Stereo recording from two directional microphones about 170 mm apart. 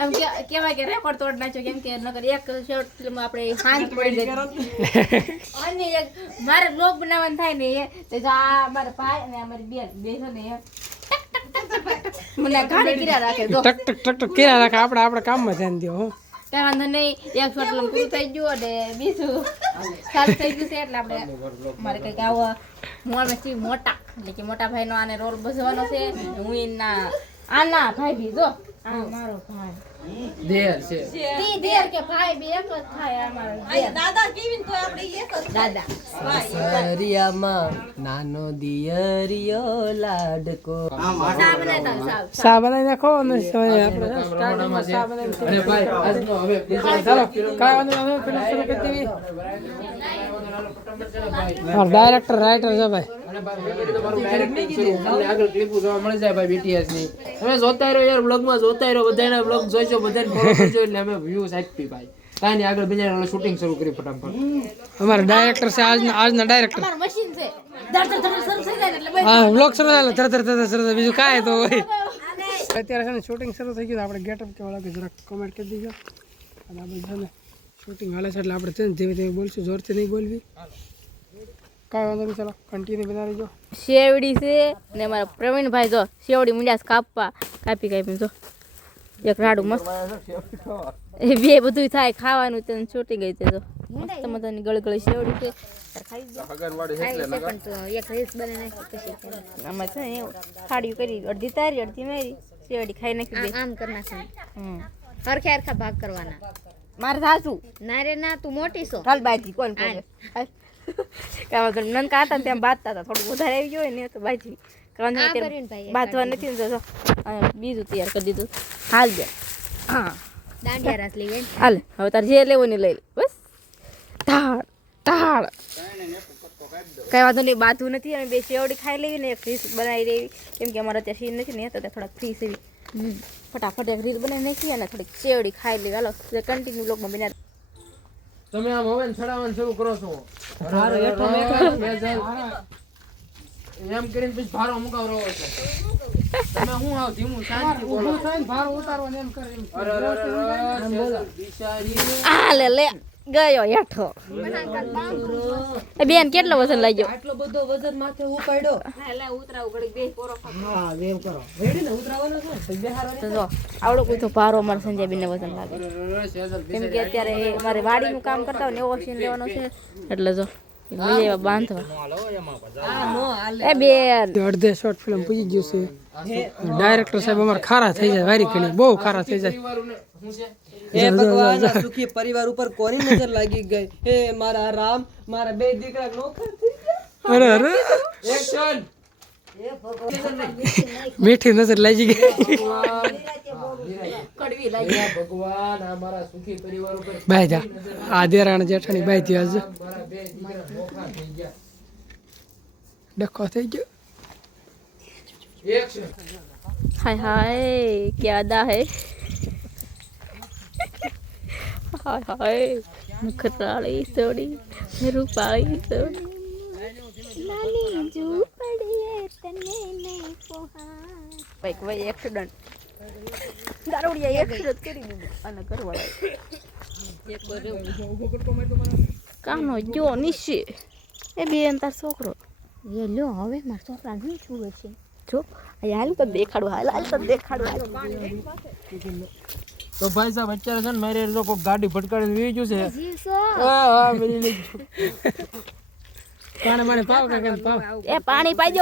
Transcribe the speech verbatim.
આમ કેવાય કે રેકોર્ડ તોડ નાખ્યો કેમ કે નકર એક શોર્ટ ફિલ્મ આપણે હાંજ પડી ગઈ અને એક મારે બ્લોગ બનાવવાનું થાય ને એ તો આ મારા ભાઈ અને અમારી બેન બે છે ને મને ગાડી કિરા રાખે દો ટક ટક ટક ટક કિરા રાખે આપણે આપણે કામમાં ધ્યાન દો હો કાઈ વાંધો નહીં એક શોર્ટ ફિલ્મ પૂરું થઈ ગયું અને બીજું ચાલુ થઈ ગયું છે એટલે આપણે મારે કઈક આવો હું અમે મોટા એટલે કે મોટા ભાઈનો આને રોલ ભજવાનો છે હું એના આના ભાઈ બી જો આ મારો ભાઈ દેર છે તી દેર કે ભાઈ બે એક જ થાય અમારો આ દાદા કેવીન તો આપણે એક જ દાદા સરિયામાં નાનો દિયરિયો લાડકો સા બનાતા સા સા બનાવી નાખો ને આપણે સ્ટાર્ટિંગમાં સા બનાવી અરે ભાઈ આજનો હવે ચાલો કાઈ વાંધો હવે પેલા શરૂ કરી દેવી હા ડાયરેક્ટર રાઇટર છે ભાઈ અને ભાઈ મેં તો મારું ડાયરેક્ટિંગ શરૂ તમને આગળ ક્લિપ જોવા મળી જાય ભાઈ બીટીએસ ની તમે જોતા રહો યાર બ્લોગ માં જોતા રહો બધાના બ્લોગ જોઈજો બધાને ફોલો કરજો એટલે અમે વ્યૂઝ આપી ભાઈ કાઈ આગળ બીજા શૂટિંગ શરૂ કરી ફટાફટ અમારા ડાયરેક્ટર છે આજના આજના ડાયરેક્ટર અમાર મશીન છે ધર ધર ધર શરૂ થઈ જાય એટલે હા બ્લોગ શરૂ થાય ધર ધર ધર ધર બીજું કાઈ તો હોય અત્યારે છે ને શૂટિંગ શરૂ થઈ ગયું આપણે ગેટઅપ કેવા લાગે જરા કમેન્ટ કરી દેજો અને આપણે છે ને શૂટિંગ હાલે છે એટલે આપણે છે ને ધીમે ધીમે બોલશું જોરથી નહીં બોલવી કાઈ વાંધો નહીં ચાલો કન્ટિન્યુ બના રહેજો શેવડી છે ને મારા પ્રવીણભાઈ જો શેવડી મુંડાસ કાપવા કાપી કાપી જો એક રાડું મસ્ત એ બે બધું થાય ખાવાનું તો છૂટી ગઈ છે જો મસ્ત મજાની ગળગળી શેવડી છે ખાઈ જો ભગવાનવાડી એટલે ન પણ તો એક રેસ બને નાખી પછી આમાં છે ને ખાડી કરી અડધી તારી અડધી મારી શેવડી ખાઈ નાખી દે આમ કર નાખી હમ હરખે હરખા ભાગ કરવાના માર સાસુ ના રે ના તું મોટી છો હાલ બાજી કોણ કોણ કાવા ગર નન કાતા ત્યાં બાતતા હતા થોડું વધારે આવી ગયો ને તો બાજી કાંદા ત્યાં બાતવા નથી ને જો બીજું તૈયાર કરી દીધું હાલ દે હા દાંડિયા રાસ લઈ ગઈ હાલ હવે તાર જે લેવો ને લઈ લે બસ ટાળ ટાળ કઈ વાંધો નહીં બાતું નથી અમે બે શેવડી ખાઈ લેવી ને એક રીત બનાવી લેવી કેમ કે અમારે ત્યાં સીન નથી ને તો થોડાક ફ્રી સેવી ફટાફટ એક રીત બનાવી નાખી અને થોડીક શેવડી ખાઈ લેવી હાલો કન્ટિન્યુ બ્લોગમાં બના તમે આમ હવે છડાવવાનું શરૂ કરો છો હારો એટલો મેં એમ કરીને પછી ભારો મુકાવ રહો છો તમે હું આવ ધીમું શાંતિ બોલો થાય ભારો ઉતારવાનો એમ કરે એમ અરે અરે બોલો બિચારી આ લે લે ગયો હેઠો એ બેન કેટલો વજન લાગ્યો આટલો બધો વજન માથે ઉપાડ્યો હા લે ઉતરાવ ઘડી બે પોરો હા વેમ કરો રેડી ને ઉતરાવાનો છે બેહારો તો જો આવડો કોઈ તો ભારો માર સંજયબેન ને વજન લાગે કેમ કે અત્યારે મારે વાડીનું કામ કરતા હોય ને એવો સીન લેવાનો છે એટલે જો લઈ બાંધવા એ બે અડધે શોર્ટ ફિલ્મ પૂજી ગયું છે ડાયરેક્ટર સાહેબ અમાર ખારા થઈ જાય વારી ઘણી બહુ ખારા થઈ જાય હે ભગવાન સુખી પરિવાર ઉપર કોની નજર લાગી ગઈ હે મારા રામ મારા બે દીકરા નોકર થઈ ગયા અરે અરે એક્શન હે ભગવાન મીઠી નજર લાગી ગઈ કડવી લાગી હે ભગવાન આ મારા સુખી પરિવાર ઉપર બાય જા આ દેરાણ જેઠાણી બાય થી આજ મારા બે દીકરા નોકર થઈ ગયા ડખો થઈ ગયો એક્શન હાય હાય क्या अदा है हाय हाय मुखराली सोड़ी रूपाली सोड़ी नानी जो पड़िए तने ने पोहा भाई कोई एक्सीडेंट दारूડિયા एक्सीडेंट કરી દીધું અને ઘરવાળા એક વાર ઉભો કરતો મે તો મારા કાનો જો નીચે એ બેન તાર છોકરો એ લ્યો હવે માર છોકરા હું છુવે છે જો આ હાલ તો દેખાડું હાલ હાલ તો દેખાડું તો ભાઈ સાહેબ અત્યારે છે ને મારે લોકો ગાડી ભટકાડીને વી ગયું છે હા હા મેરી કાને મને પાવ કાકા પાવ એ પાણી પાઈ દો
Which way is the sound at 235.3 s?
10° right (ahead or behind).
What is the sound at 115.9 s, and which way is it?
Speech, 5° left (ahead or behind).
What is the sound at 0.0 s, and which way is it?
A woman's voice, 15° left (ahead or behind).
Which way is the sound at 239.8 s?
25° left (ahead or behind).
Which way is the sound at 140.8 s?
55° right (ahead or behind).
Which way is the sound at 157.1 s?
70° right (ahead or behind).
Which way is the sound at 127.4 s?
30° left (ahead or behind).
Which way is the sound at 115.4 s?
30° left (ahead or behind).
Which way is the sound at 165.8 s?
45° right (ahead or behind).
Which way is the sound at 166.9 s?
10° left (ahead or behind).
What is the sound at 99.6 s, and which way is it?
Speech, 5° left (ahead or behind).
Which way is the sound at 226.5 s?
90° left.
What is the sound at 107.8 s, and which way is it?
Speech, 35° left (ahead or behind).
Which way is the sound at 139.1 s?
10° right (ahead or behind).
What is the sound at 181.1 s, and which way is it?
Speech, 10° left (ahead or behind).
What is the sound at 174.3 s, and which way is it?
Speech, centre (ahead or behind).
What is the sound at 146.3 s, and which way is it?
Speech, 10° right (ahead or behind).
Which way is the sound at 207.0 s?
5° right (ahead or behind).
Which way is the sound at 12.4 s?
20° left (ahead or behind).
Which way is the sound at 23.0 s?
15° left (ahead or behind).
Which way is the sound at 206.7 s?
20° right (ahead or behind).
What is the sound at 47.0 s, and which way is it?
Speech, 15° left (ahead or behind).